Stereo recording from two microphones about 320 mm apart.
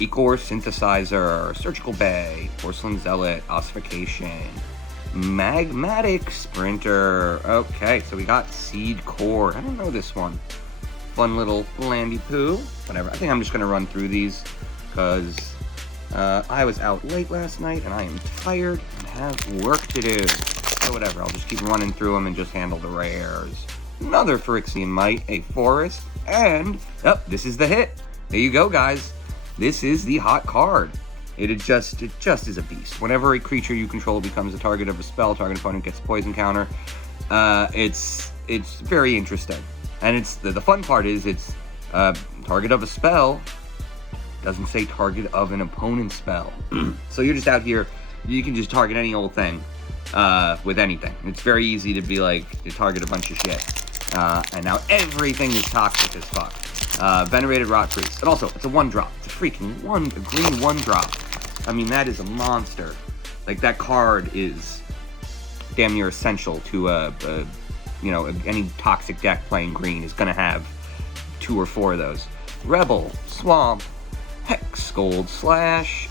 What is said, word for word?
Decor Synthesizer, Surgical Bay, Porcelain Zealot, Ossification, Magmatic Sprinter. Okay, so we got Seed Core. I don't know this one. Fun little Landy Poo. Whatever. I think I'm just going to run through these because uh, I was out late last night and I am tired and have work to do. So whatever, I'll just keep running through them and just handle the rares. Another Phyrexian Mite, a Forest, and, oh, this is the hit. There you go, guys. This is the hot card. It is just, it just is a beast. Whenever a creature you control becomes the target of a spell, target opponent gets a poison counter. Uh, it's it's very interesting, and it's the, the fun part is it's uh, target of a spell. Doesn't say target of an opponent's spell. So you're just out here. You can just target any old thing uh, with anything. It's very easy to be like to target a bunch of shit. Uh, and now everything is toxic as fuck. Uh, Venerated Rot Priest. And also, it's a one drop. It's a freaking one, a green one drop. I mean, that is a monster. Like, that card is damn near essential to, a, a, you know, a, any toxic deck playing green is going to have two or four of those. Rebel, Swamp, Hex, Gold Slash,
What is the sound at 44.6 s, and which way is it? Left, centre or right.
Speech, centre.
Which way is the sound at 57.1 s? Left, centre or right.
Centre.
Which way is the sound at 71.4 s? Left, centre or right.
Left.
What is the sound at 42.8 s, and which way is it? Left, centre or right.
Speech, left.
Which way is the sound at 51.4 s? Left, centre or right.
Centre.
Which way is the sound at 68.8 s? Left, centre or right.
Left.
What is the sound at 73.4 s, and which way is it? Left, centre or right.
Speech, left.